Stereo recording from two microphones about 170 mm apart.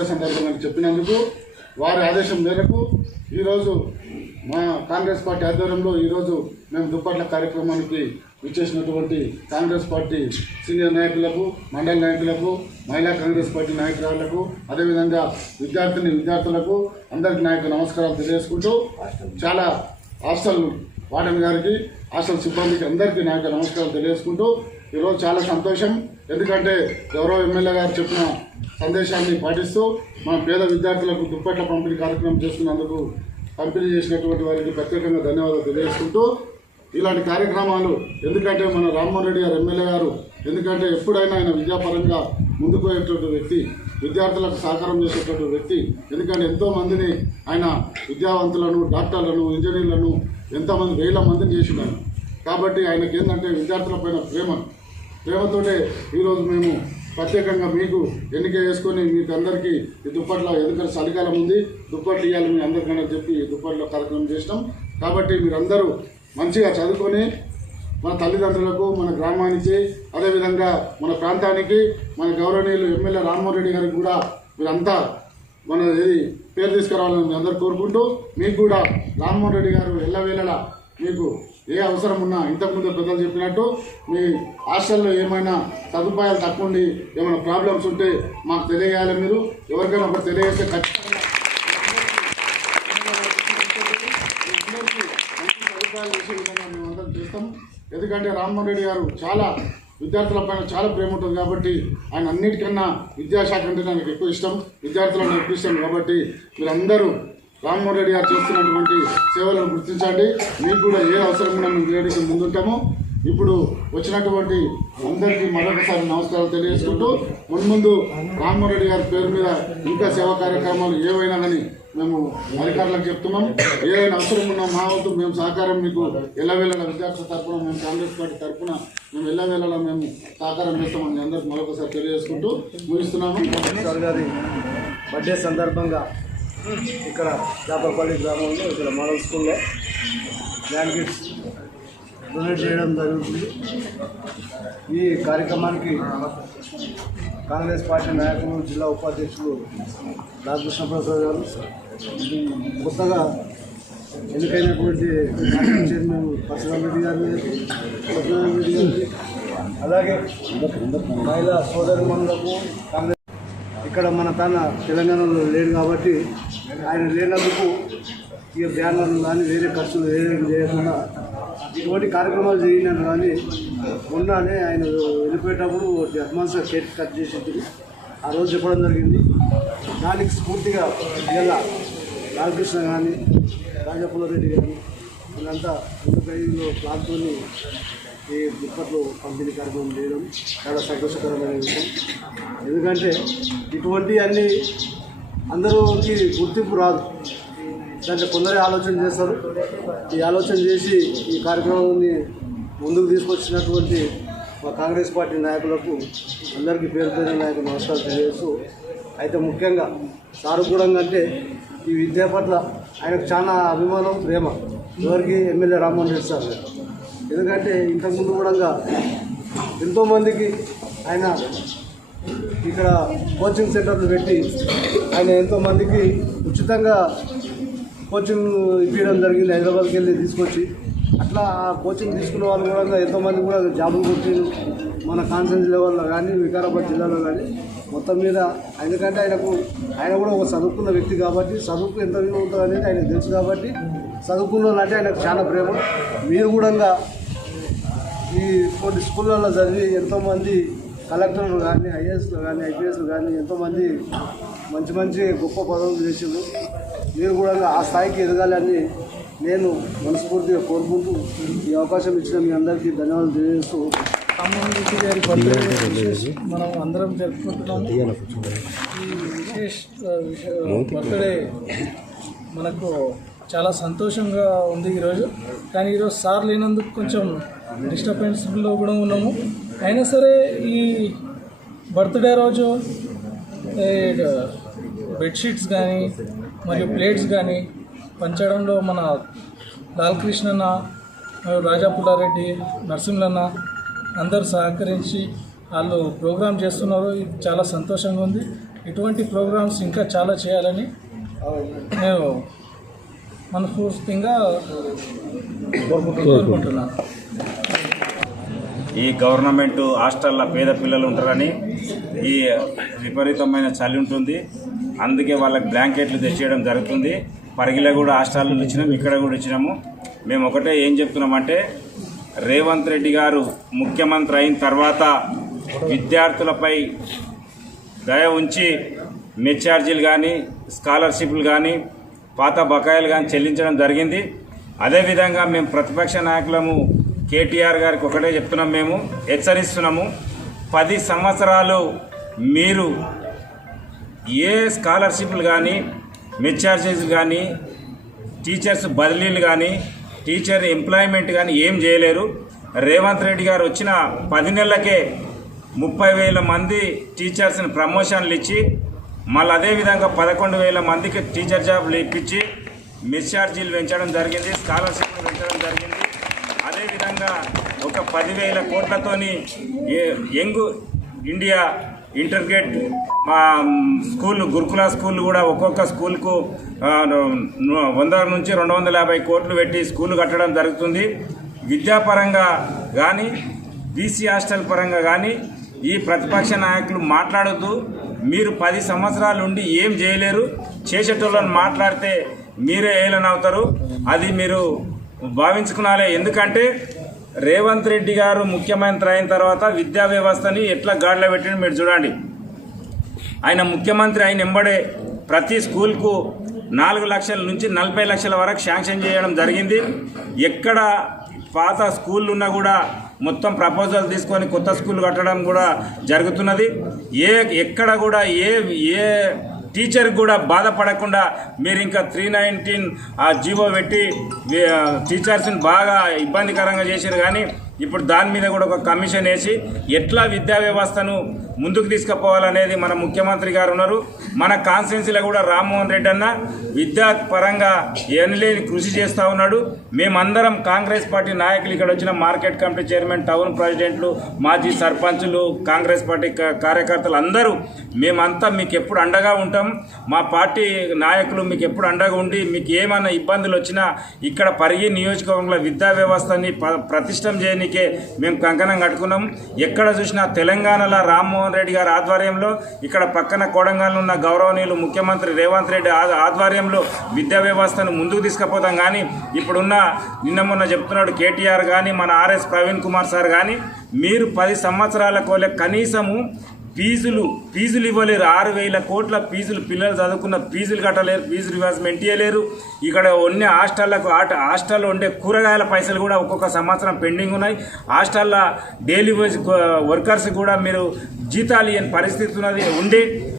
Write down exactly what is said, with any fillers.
సందర్భంగా చెప్పినందుకు వారి ఆదేశం మేరకు ఈరోజు మా కాంగ్రెస్ పార్టీ ఆధ్వర్యంలో ఈరోజు మేము దుప్పట్ల కార్యక్రమానికి విచ్చేసినటువంటి కాంగ్రెస్ పార్టీ సీనియర్ నాయకులకు, మండల నాయకులకు, మహిళా కాంగ్రెస్ పార్టీ నాయకురాళ్లకు, అదేవిధంగా విద్యార్థిని విద్యార్థులకు అందరికీ నాయకు నమస్కారాలు తెలియజేసుకుంటూ చాలా హాస్టల్ వార్డెన్ గారికి, హాస్టల్ సిబ్బందికి అందరికీ నాయకు నమస్కారాలు తెలియజేసుకుంటూ ఈరోజు చాలా సంతోషం. ఎందుకంటే గౌరవ ఎమ్మెల్యే గారు చెప్పిన సందేశాన్ని పాటిస్తూ మన పేద విద్యార్థులకు దుప్పట్ల పంపిణీ కార్యక్రమం చేస్తున్నందుకు పంపిణీ చేసినటువంటి వారికి ప్రత్యేకంగా ధన్యవాదాలు తెలియజేసుకుంటూ ఇలాంటి కార్యక్రమాలు ఎందుకంటే మన రామ్మోహన్ రెడ్డి గారు ఎమ్మెల్యే గారు ఎందుకంటే ఎప్పుడైనా ఆయన విద్యాపరంగా ముందుకు పోయేటువంటి వ్యక్తి, విద్యార్థులకు సహకారం చేసేటువంటి వ్యక్తి. ఎందుకంటే ఎంతోమందిని ఆయన విద్యావంతులను, డాక్టర్లను, ఇంజనీర్లను ఎంతోమంది వేల మందిని చేసినారు. కాబట్టి ఆయనకి ఏంటంటే విద్యార్థులపైన ప్రేమ ప్రేమతోటే ఈరోజు మేము ప్రత్యేకంగా మీకు ఎన్నిక చేసుకొని మీకు అందరికీ ఈ దుప్పట్ల ఎందుకంటే చలికాలం ఉంది, దుప్పట్లు ఇవ్వాలి మీ అందరికన్నా చెప్పి దుప్పట్ల కార్యక్రమం చేసినాం. కాబట్టి మీరందరూ మంచిగా చదువుకొని మన తల్లిదండ్రులకు, మన గ్రామానికి, అదేవిధంగా మన ప్రాంతానికి, మన గౌరవనీయులు ఎమ్మెల్యే రామ్మోహన్ రెడ్డి గారికి కూడా మీరంతా మన ఏది పేరు తీసుకురావాలని మీ అందరూ కోరుకుంటూ మీకు కూడా రామ్మోహన్ రెడ్డి గారు ఎల్లవేళలా మీకు ఏ అవసరం ఉన్నా ఇంతకుముందు పెద్దలు చెప్పినట్టు మీ హాస్టల్లో ఏమైనా సదుపాయాలు తక్కువ ఉండి ఏమైనా ప్రాబ్లమ్స్ ఉంటే మాకు తెలియజేయాలి. మీరు ఎవరికైనా ఒకటి తెలియజేస్తే ఖచ్చితంగా సదుపాయాలు చేసే విధంగా మేము అందరం చేస్తాం. ఎందుకంటే రామ్మోహన్ రెడ్డి గారు చాలా విద్యార్థుల పైన చాలా ప్రేమ ఉంటుంది కాబట్టి ఆయన అన్నిటికన్నా విద్యాశాఖ అంటే నాకు ఎక్కువ ఇష్టం, విద్యార్థులను ఎక్కువ ఇష్టం. కాబట్టి మీరందరూ రామ్మోహన్ రెడ్డి గారు చేస్తున్నటువంటి సేవలను గుర్తించండి. మీకు కూడా ఏ అవసరం ఉన్నా మేము చేయడానికి ముందుంటాము. ఇప్పుడు వచ్చినటువంటి అందరికీ మరొకసారి నమస్కారాలు తెలియజేసుకుంటూ మున్ముందు రామ్మోహన్ రెడ్డి గారి పేరు మీద ఇంకా సేవా కార్యక్రమాలు ఏవైనా కానీ మేము అధికారులకు చెప్తున్నాం. ఏదైనా అవసరం ఉన్నా మా వంతు మేము సహకారం మీకు ఎల్లవేళలా విద్యార్థుల తరఫున మేము కాంగ్రెస్ పార్టీ తరఫున మేము ఎల్లవేళలా మేము సహకారం చేస్తామని అందరికీ మరొకసారి తెలియజేసుకుంటూ ముగిస్తున్నాము. గారి బర్త్డే సందర్భంగా ఇక్కడ జాపరపల్లి గ్రామంలో ఇక్కడ మోడల్ స్కూల్లో బ్లాంకెట్స్ డొనేట్ చేయడం జరుగుతుంది. ఈ కార్యక్రమానికి కాంగ్రెస్ పార్టీ నాయకులు, జిల్లా ఉపాధ్యక్షులు రామకృష్ణ ప్రసాద్ గారు, కొత్తగా ఎన్నికైనటువంటి చైర్మన్ పరశురామ్ రెడ్డి గారిని, పరశురామ్ రెడ్డి గారిని, అలాగే మహిళా సోదరిమణులకు కాంగ్రెస్ ఇక్కడ మన తన తెలంగాణలో లేడు కాబట్టి ఆయన లేనందుకు ఇక బ్యానర్లు కానీ వేరే ఖర్చులు వేరే చేయకుండా ఇటువంటి కార్యక్రమాలు చేయినాను. కానీ మొన్ననే ఆయన వెళ్ళిపోయేటప్పుడు అడ్వాన్స్గా కేక్ కట్ చేసేది ఆ రోజు చెప్పడం జరిగింది. దానికి స్ఫూర్తిగా ఇలా రామకృష్ణ కానీ, రాజపుల్లారెడ్డి కానీ వీళ్ళంతా రెండు ఖైదులో ప్లాన్తోని ఈ దుప్పట్లు పంపిణీ కార్యక్రమం చేయడం చాలా సంతోషకరమైన విషయం. ఎందుకంటే ఇటువంటి అన్నీ అందరూకి గుర్తింపు రాదు, దాంట్లో కొందరే ఆలోచన చేస్తారు. ఈ ఆలోచన చేసి ఈ కార్యక్రమాన్ని ముందుకు తీసుకొచ్చినటువంటి మా కాంగ్రెస్ పార్టీ నాయకులకు అందరికీ పేరు పేరు నాయకులు నమస్కారాలు తెలియజేస్తూ, అయితే ముఖ్యంగా సారు కూడా అంటే ఈ విద్య పట్ల ఆయనకు చాలా అభిమానం, ప్రేమ. ఎవరికి ఎమ్మెల్యే రామ్మోహన్ రెడ్డి సార్ గారు. ఎందుకంటే ఇంతకుముందు కూడా ఎంతోమందికి ఆయన ఇక్కడ కోచింగ్ సెంటర్లు పెట్టి ఆయన ఎంతోమందికి ఉచితంగా కోచింగ్ ఇప్పించడం జరిగింది. హైదరాబాద్కి వెళ్ళి తీసుకొచ్చి అట్లా ఆ కోచింగ్ తీసుకున్న వాళ్ళు కూడా ఎంతోమంది కూడా జాబులు కొట్టిండు మన కాన్సెన్స్ లెవెల్లో కానీ, వికారాబాద్ జిల్లాలో కానీ మొత్తం మీద. ఎందుకంటే ఆయనకు ఆయన కూడా ఒక చదువుకున్న వ్యక్తి కాబట్టి చదువుకు ఎంత విలువ ఉంటుంది అనేది ఆయనకు తెలుసు కాబట్టి చదువుకున్న అంటే ఆయనకు చాలా ప్రేమ. మీరు కూడా ఈ కొన్ని స్కూళ్ళల్లో చదివి ఎంతోమంది కలెక్టర్లు కానీ, ఐఏఎస్లు కానీ, ఐపీఎస్లు కానీ ఎంతోమంది మంచి మంచి గొప్ప పదవులు చేసిండు. మీరు కూడా ఆ స్థాయికి ఎదగాలని నేను మనస్ఫూర్తిగా కోరుకుంటూ ఈ అవకాశం ఇచ్చిన మీ అందరికీ ధన్యవాదాలు తెలియజేస్తూ రామ్మోహన్ గారి బర్త్డే మనం అందరం జరుపుకుంటున్నాం. ఈ విశేష బర్త్డే మనకు చాలా సంతోషంగా ఉంది ఈరోజు. కానీ ఈరోజు సార్ లేనందుకు కొంచెం డిస్టర్బెన్స్లో కూడా ఉన్నాము. అయినా సరే ఈ బర్త్డే రోజు బెడ్షీట్స్ కానీ మరియు ప్లేట్స్ కానీ పంచడంలో మన లాల్కృష్ణన్న, రాజాపుల్లారెడ్డి, నరసింహన్న అందరూ సహకరించి వాళ్ళు ప్రోగ్రామ్ చేస్తున్నారు. ఇది చాలా సంతోషంగా ఉంది. ఇటువంటి ప్రోగ్రామ్స్ ఇంకా చాలా చేయాలని నేను మనస్ఫూర్తిగా కోరుకుంటున్నాను. ఈ గవర్నమెంట్ హాస్టల్లో పేద పిల్లలు ఉంటారని ఈ విపరీతమైన చలి ఉంటుంది, అందుకే వాళ్ళకి బ్లాంకెట్లు తెచ్చేయడం జరుగుతుంది. పరిగిలో కూడా హాస్టల్లో ఇచ్చినాము, ఇక్కడ కూడా ఇచ్చినాము. మేము ఒకటే ఏం చెప్తున్నామంటే, రేవంత్ రెడ్డి గారు ముఖ్యమంత్రి అయిన తర్వాత విద్యార్థులపై దయ ఉంచి మెచ్చార్జీలు కానీ స్కాలర్షిప్లు కానీ పాత బకాయిలు కానీ చెల్లించడం జరిగింది. అదేవిధంగా మేము ప్రతిపక్ష నాయకులము కేటీఆర్ గారికి ఒకటే చెప్తున్నాం, మేము హెచ్చరిస్తున్నాము, పది సంవత్సరాలు మీరు ఏ స్కాలర్షిప్లు కానీ మెచ్చార్జెస్ కానీ టీచర్స్ బదిలీలు కానీ టీచర్ ఎంప్లాయ్మెంట్ కానీ ఏం చేయలేరు. రేవంత్ రెడ్డి గారు వచ్చిన పది నెలలకే ముప్పై వేల మంది టీచర్స్ని ప్రమోషన్లు ఇచ్చి మళ్ళీ అదేవిధంగా పదకొండు వేల మందికి టీచర్ జాబ్లు ఇప్పించి మెచ్చార్జీలు పెంచడం జరిగింది, స్కాలర్షిప్లు పెంచడం జరిగింది. అదేవిధంగా ఒక పదివేల కోట్లతోని యంగ్ ఇండియా ఇంటర్గేట్ మా స్కూల్ గురుకుల స్కూల్ కూడా ఒక్కొక్క స్కూల్కు వంద నుంచి రెండు వందల యాభై కోట్లు పెట్టి స్కూల్ కట్టడం జరుగుతుంది. విద్యాపరంగా కానీ బీసీ హాస్టల్ పరంగా కానీ ఈ ప్రతిపక్ష నాయకులు మాట్లాడొద్దు. మీరు పది సంవత్సరాలు ఉండి ఏం చేయలేరు, చేసేటోళ్ళని మాట్లాడితే మీరే ఏలనవుతారు. అది మీరు భావించుకున్నాలే. ఎందుకంటే రేవంత్ రెడ్డి గారు ముఖ్యమంత్రి అయిన తర్వాత విద్యా వ్యవస్థని ఎట్లా గాడిలో పెట్టిన మీరు చూడండి. ఆయన ముఖ్యమంత్రి అయిన ఎంబడే ప్రతి స్కూల్కు నాలుగు లక్షల నుంచి నలభై లక్షల వరకు శాంక్షన్ చేయడం జరిగింది. ఎక్కడ పాత స్కూళ్ళు ఉన్నా కూడా మొత్తం ప్రపోజల్ తీసుకొని కొత్త స్కూల్ కట్టడం కూడా జరుగుతున్నది. ఏ ఎక్కడ కూడా ఏ ఏ టీచర్ కూడా బాధపడకుండా మీరు ఇంకా త్రీ నైన్టీన్ ఆ జీవో పెట్టి టీచర్స్ని బాగా ఇబ్బందికరంగా చేశారు. కానీ ఇప్పుడు దాని మీద కూడా ఒక కమిషన్ వేసి ఎట్లా విద్యా వ్యవస్థను ముందుకు తీసుకుపోవాలనేది మన ముఖ్యమంత్రి గారు ఉన్నారు. మన కాన్స్టిట్యున్సీలో కూడా రామ్మోహన్ రెడ్డి అన్న విద్యా పరంగా ఎనలేని కృషి చేస్తూ ఉన్నాడు. మేమందరం కాంగ్రెస్ పార్టీ నాయకులు ఇక్కడ వచ్చిన మార్కెట్ కమిటీ చైర్మన్, టౌన్ ప్రెసిడెంట్లు, మాజీ సర్పంచులు, కాంగ్రెస్ పార్టీ కార్యకర్తలు అందరూ మేమంతా మీకు ఎప్పుడు అండగా ఉంటాం. మా పార్టీ నాయకులు మీకు ఎప్పుడు అండగా ఉండి మీకు ఏమైనా ఇబ్బందులు వచ్చినా ఇక్కడ పరిగి నియోజకవర్గంలో విద్యా వ్యవస్థని ప్రతిష్టం చేయడానికే మేము కంకణం కట్టుకున్నాం. ఎక్కడ చూసినా తెలంగాణలో రామ్మోహన్ రెడ్డి గారి ఆధ్వర్యంలో, ఇక్కడ పక్కన కొడంగల్లో ఉన్న గౌరవనీయులు ముఖ్యమంత్రి రేవంత్ రెడ్డి ఆధ్వర్యంలో విద్యా వ్యవస్థను ముందుకు తీసుకుపోతాం. కానీ ఇప్పుడున్న నిన్న మొన్న చెప్తున్నాడు కేటీఆర్ కానీ మన ఆర్ఎస్ ప్రవీణ్ కుమార్ సార్ కానీ మీరు పది సంవత్సరాల కోలే కనీసము ఫీజులు ఫీజులు ఇవ్వలేరు. ఆరు వేల కోట్ల ఫీజులు పిల్లలు చదువుకున్న ఫీజులు కట్టలేరు, ఫీజు రివర్స్మెంట్ ఇవ్వలేరు. ఇక్కడ ఉన్న హాస్టళ్లకు ఆట హాస్టల్లో ఉండే కూరగాయల పైసలు కూడా ఒక్కొక్క సంవత్సరం పెండింగ్ ఉన్నాయి. హాస్టల్లో డైలీ వర్కర్స్ కూడా మీరు జీతాలు ఇవ్వని పరిస్థితి ఉన్నది ఉండి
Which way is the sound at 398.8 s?
Centre (ahead or behind).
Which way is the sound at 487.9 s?
Centre (ahead or behind).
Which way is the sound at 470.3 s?
Centre (ahead or behind).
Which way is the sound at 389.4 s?
20° right (ahead or behind).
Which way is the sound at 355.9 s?
20° right (ahead or behind).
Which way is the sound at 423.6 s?
Centre (ahead or behind).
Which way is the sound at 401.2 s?
Centre (ahead or behind).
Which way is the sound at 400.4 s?
20° right (ahead or behind).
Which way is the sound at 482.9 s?
Centre (ahead or behind).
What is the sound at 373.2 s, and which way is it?
A man's voice, 20° right (ahead or behind).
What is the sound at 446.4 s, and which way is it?
A man's voice, centre (ahead or behind).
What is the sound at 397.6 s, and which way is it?
Speech, 25° right (ahead or behind).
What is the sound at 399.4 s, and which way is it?
A man's voice, centre (ahead or behind).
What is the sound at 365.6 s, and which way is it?
Run, 75° right (ahead or behind).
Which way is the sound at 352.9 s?
20° right (ahead or behind).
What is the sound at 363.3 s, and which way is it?
A man's voice, 20° right (ahead or behind).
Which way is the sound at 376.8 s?
20° right (ahead or behind).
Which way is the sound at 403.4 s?
Centre (ahead or behind).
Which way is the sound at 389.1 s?
Centre (ahead or behind).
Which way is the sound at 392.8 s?
20° right (ahead or behind).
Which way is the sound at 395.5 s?
Centre (ahead or behind).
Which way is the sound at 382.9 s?
15° right (ahead or behind).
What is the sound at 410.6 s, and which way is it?
A man's voice, centre (ahead or behind).